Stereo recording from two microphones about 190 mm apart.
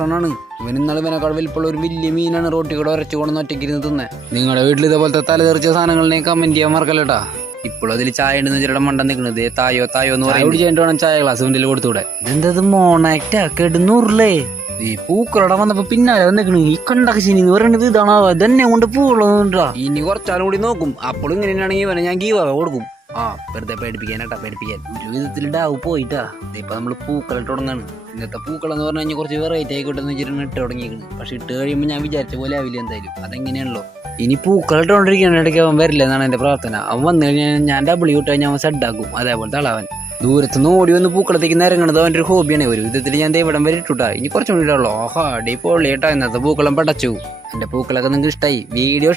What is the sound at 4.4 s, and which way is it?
Speech, 20° right (ahead or behind).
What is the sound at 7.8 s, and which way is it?
A man's voice, 15° right (ahead or behind).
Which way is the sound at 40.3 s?
20° right (ahead or behind).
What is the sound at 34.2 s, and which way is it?
Speech, 15° right (ahead or behind).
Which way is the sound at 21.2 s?
10° right (ahead or behind).